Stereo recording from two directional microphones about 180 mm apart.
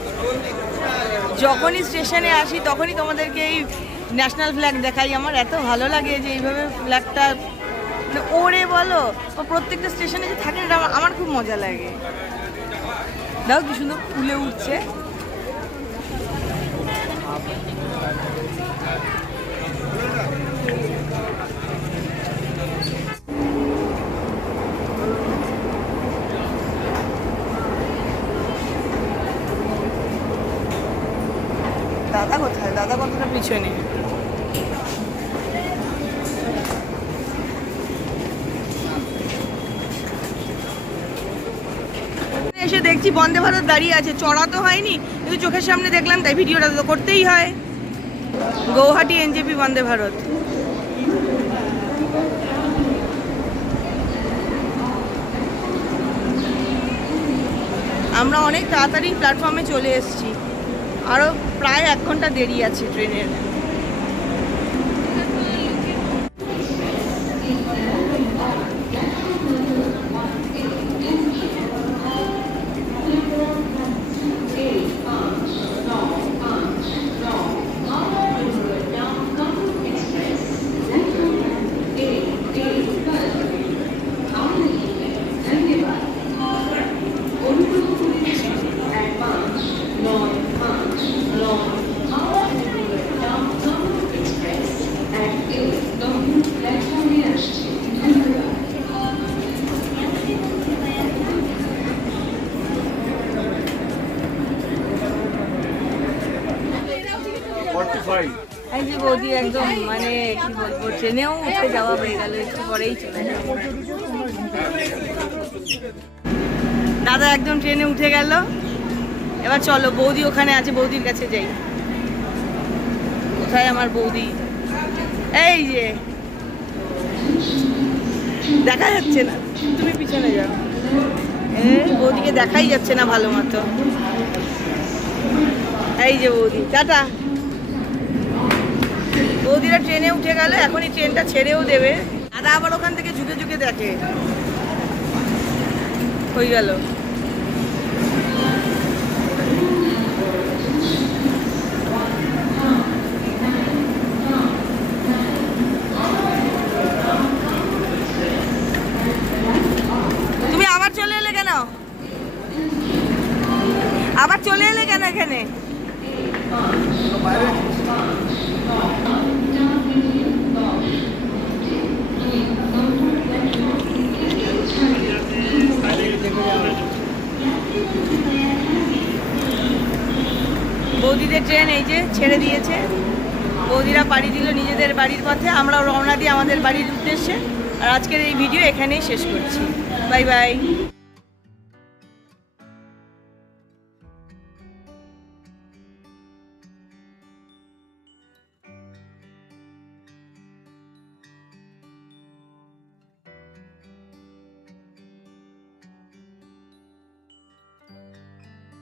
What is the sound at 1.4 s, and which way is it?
A man's voice, centre (ahead or behind).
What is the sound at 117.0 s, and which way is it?
Speech, 5° right (ahead or behind).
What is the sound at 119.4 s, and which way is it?
Speech, centre (ahead or behind).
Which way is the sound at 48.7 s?
10° right (ahead or behind).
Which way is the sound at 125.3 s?
5° right (ahead or behind).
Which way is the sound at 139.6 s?
5° right (ahead or behind).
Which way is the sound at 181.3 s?
Centre (ahead or behind).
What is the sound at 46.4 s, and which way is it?
A man's voice, 5° right (ahead or behind).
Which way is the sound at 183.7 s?
Centre (ahead or behind).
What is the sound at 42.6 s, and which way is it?
Speech, 5° right (ahead or behind).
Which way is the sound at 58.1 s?
Centre (ahead or behind).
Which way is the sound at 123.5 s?
5° right (ahead or behind).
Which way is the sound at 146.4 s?
Centre (ahead or behind).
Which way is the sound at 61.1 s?
5° right (ahead or behind).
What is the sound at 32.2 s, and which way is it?
Vehicle, 10° left (ahead or behind).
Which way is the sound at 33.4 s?
20° right (ahead or behind).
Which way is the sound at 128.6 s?
5° left (ahead or behind).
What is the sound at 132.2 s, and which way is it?
Speech, 5° right (ahead or behind).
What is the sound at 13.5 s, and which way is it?
A man's voice, 5° left (ahead or behind).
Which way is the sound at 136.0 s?
Centre (ahead or behind).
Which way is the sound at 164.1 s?
15° right (ahead or behind).